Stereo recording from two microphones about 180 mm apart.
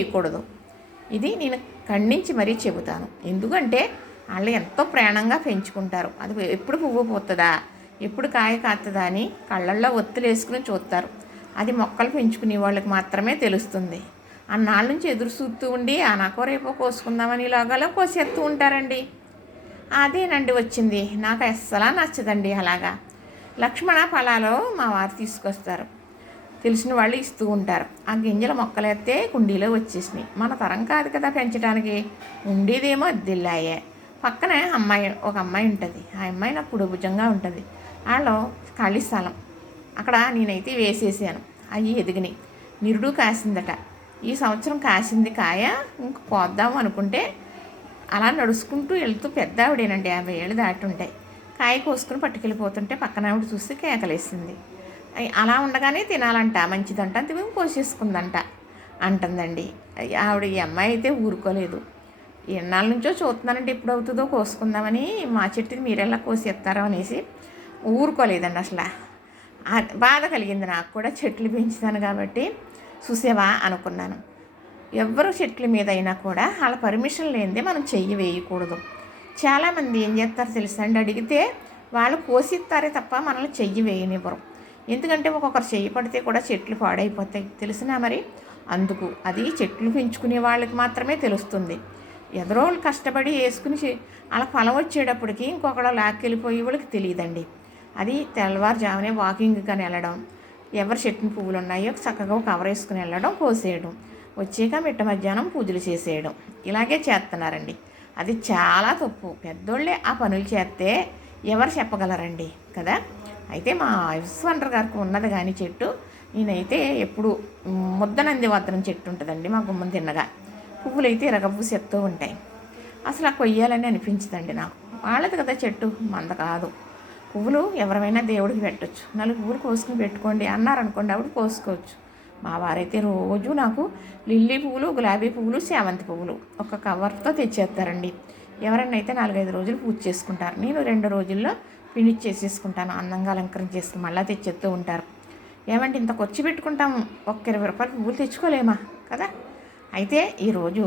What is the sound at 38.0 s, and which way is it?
A woman's voice, 5° left (ahead or behind).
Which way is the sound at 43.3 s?
Centre (ahead or behind).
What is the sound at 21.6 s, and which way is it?
A woman's voice, 10° left (ahead or behind).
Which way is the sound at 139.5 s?
10° left (ahead or behind).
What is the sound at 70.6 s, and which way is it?
A woman's voice, 10° left (ahead or behind).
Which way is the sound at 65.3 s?
10° left (ahead or behind).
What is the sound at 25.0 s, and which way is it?
A woman's voice, 5° right (ahead or behind).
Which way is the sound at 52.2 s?
10° left (ahead or behind).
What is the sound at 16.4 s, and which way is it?
A woman's voice, 10° left (ahead or behind).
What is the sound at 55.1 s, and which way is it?
A woman's voice, 10° left (ahead or behind).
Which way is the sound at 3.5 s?
Centre (ahead or behind).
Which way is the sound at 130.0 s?
5° left (ahead or behind).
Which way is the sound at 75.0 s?
5° left (ahead or behind).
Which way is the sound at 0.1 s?
10° left (ahead or behind).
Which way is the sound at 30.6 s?
5° left (ahead or behind).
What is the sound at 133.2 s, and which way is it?
A woman's voice, 10° left (ahead or behind).